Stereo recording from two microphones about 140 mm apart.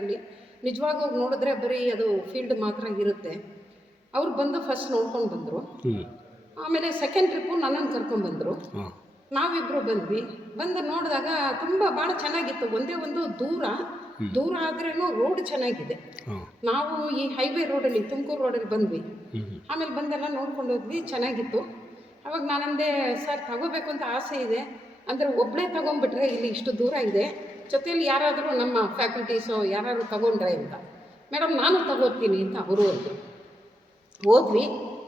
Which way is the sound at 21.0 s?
5° right (ahead or behind).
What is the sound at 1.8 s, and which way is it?
A woman's voice, 40° right (ahead or behind).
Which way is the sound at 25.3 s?
10° right (ahead or behind).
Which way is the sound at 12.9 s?
40° right (ahead or behind).